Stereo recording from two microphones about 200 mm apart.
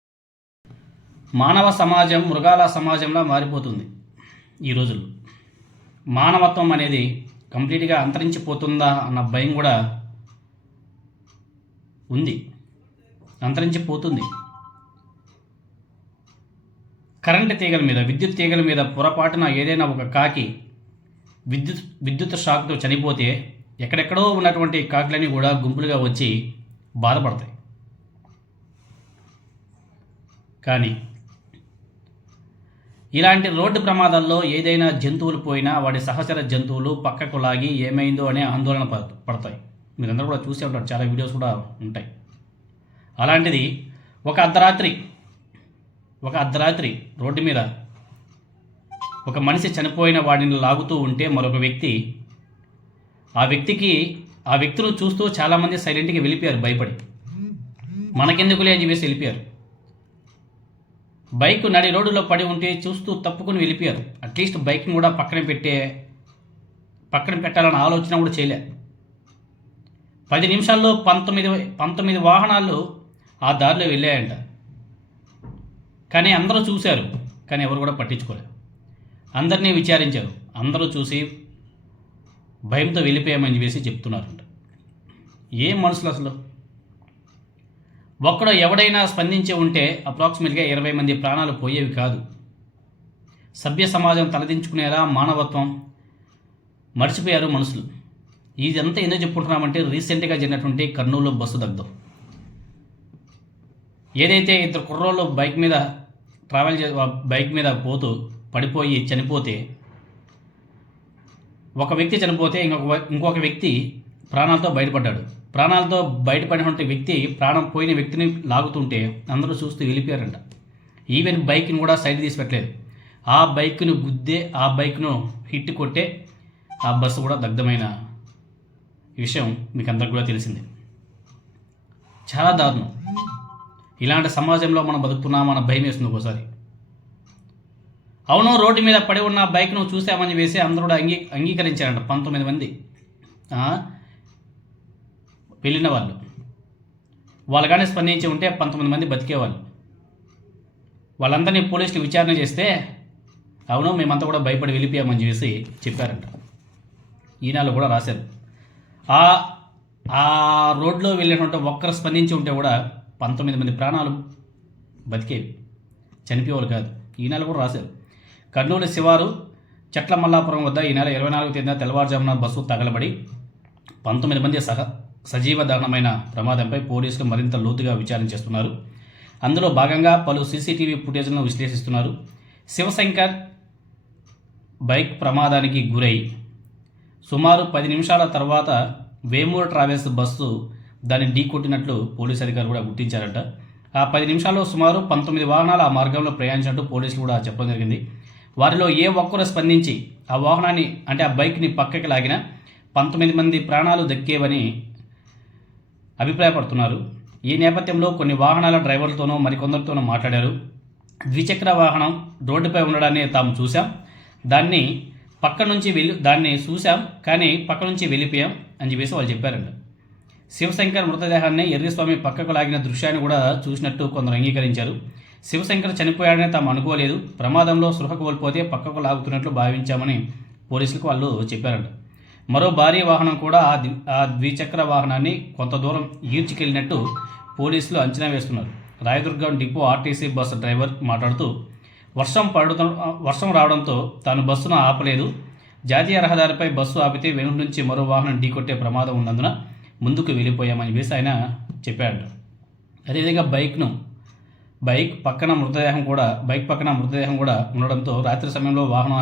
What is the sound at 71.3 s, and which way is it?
Speech, centre (ahead or behind).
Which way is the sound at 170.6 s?
5° right (ahead or behind).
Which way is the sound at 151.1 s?
Centre (ahead or behind).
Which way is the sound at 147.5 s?
Centre (ahead or behind).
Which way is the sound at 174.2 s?
5° right (ahead or behind).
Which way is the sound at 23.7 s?
Centre (ahead or behind).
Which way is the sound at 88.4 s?
Centre (ahead or behind).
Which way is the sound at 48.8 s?
15° left (ahead or behind).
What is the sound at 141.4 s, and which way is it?
Speech, 5° right (ahead or behind).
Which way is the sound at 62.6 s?
5° right (ahead or behind).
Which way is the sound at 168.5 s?
5° right (ahead or behind).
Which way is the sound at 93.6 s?
Centre (ahead or behind).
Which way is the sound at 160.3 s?
Centre (ahead or behind).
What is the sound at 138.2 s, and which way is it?
A man's voice, centre (ahead or behind).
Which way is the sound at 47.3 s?
Centre (ahead or behind).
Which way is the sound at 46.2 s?
Centre (ahead or behind).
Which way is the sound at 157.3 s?
5° right (ahead or behind).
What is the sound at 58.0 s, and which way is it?
Speech, 5° right (ahead or behind).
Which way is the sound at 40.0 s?
5° right (ahead or behind).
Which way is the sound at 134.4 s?
5° right (ahead or behind).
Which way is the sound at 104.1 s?
5° right (ahead or behind).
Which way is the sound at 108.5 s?
5° right (ahead or behind).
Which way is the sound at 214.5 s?
5° right (ahead or behind).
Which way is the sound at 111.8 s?
Centre (ahead or behind).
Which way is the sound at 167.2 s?
5° right (ahead or behind).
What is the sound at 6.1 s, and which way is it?
A man's voice, 5° right (ahead or behind).